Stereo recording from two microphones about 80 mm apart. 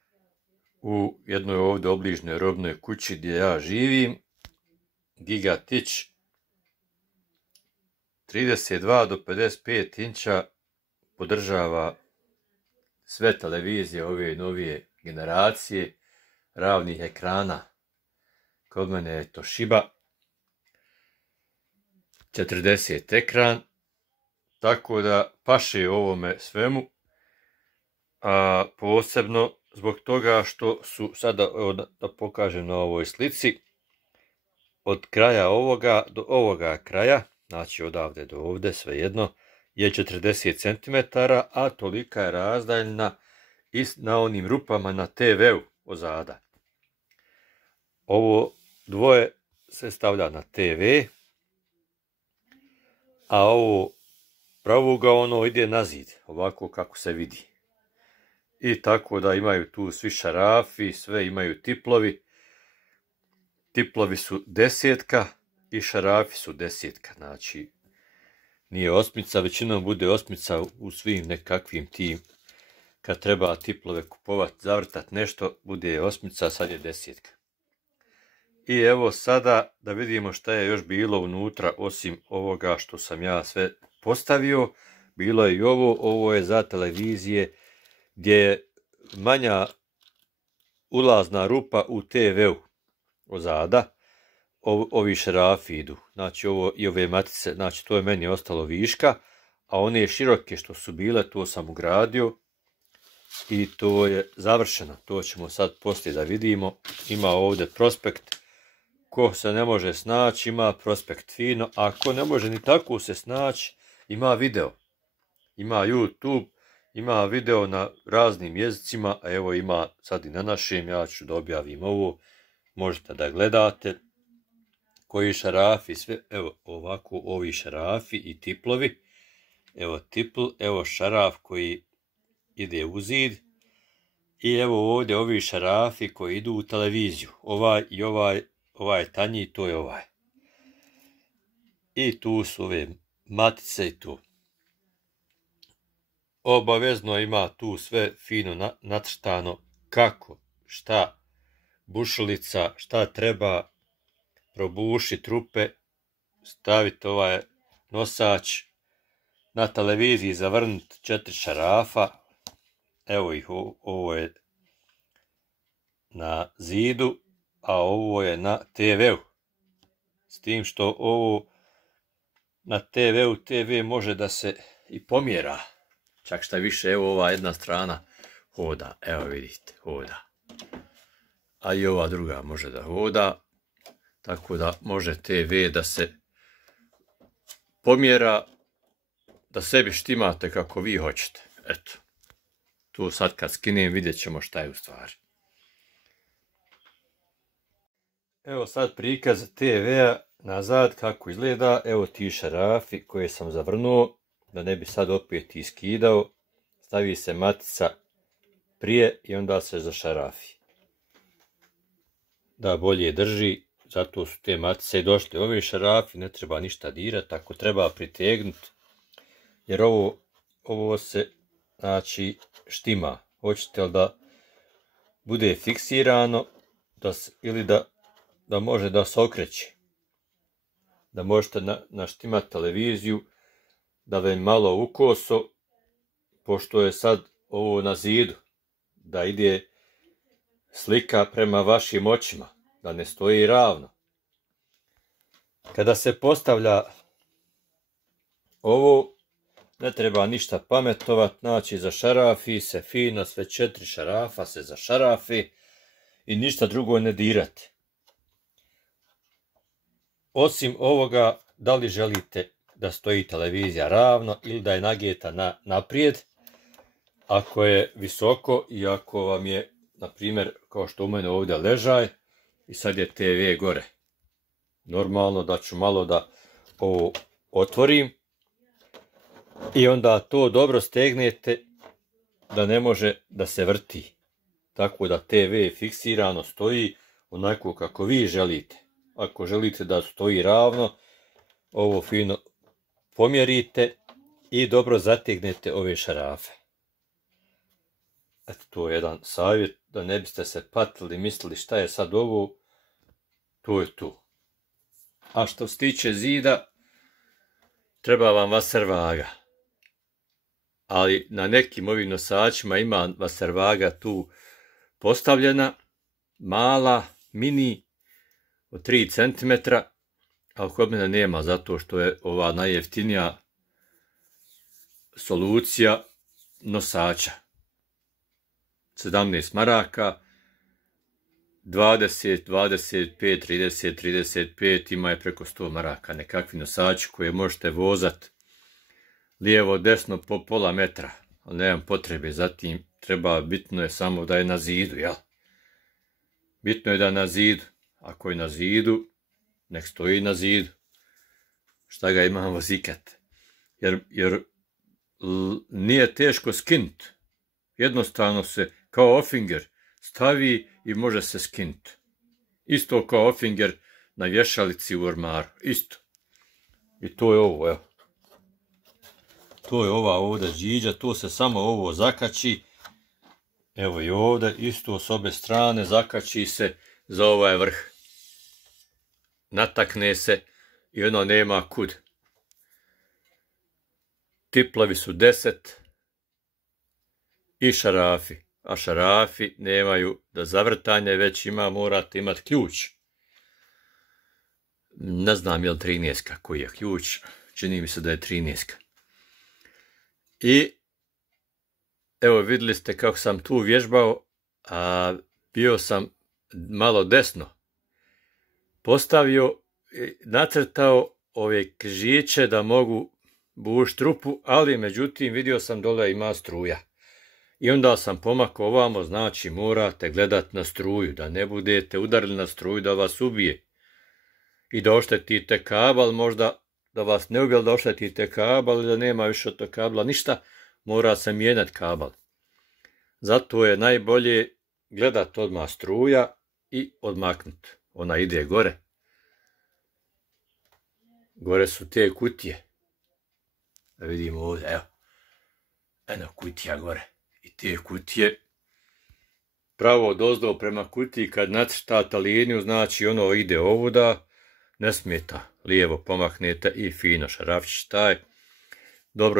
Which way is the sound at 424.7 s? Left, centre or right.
Left.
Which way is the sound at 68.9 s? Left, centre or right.
Left.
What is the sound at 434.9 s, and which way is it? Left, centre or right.
Speech, centre.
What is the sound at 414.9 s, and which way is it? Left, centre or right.
Speech, centre.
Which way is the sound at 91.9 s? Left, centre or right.
Left.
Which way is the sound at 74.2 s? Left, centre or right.
Left.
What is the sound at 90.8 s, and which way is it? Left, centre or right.
Speech, left.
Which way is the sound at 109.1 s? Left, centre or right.
Left.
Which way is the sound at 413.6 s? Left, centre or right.
Left.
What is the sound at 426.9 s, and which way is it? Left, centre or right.
Speech, left.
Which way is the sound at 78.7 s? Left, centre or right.
Centre.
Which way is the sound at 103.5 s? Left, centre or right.
Left.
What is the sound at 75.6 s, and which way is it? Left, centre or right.
Speech, left.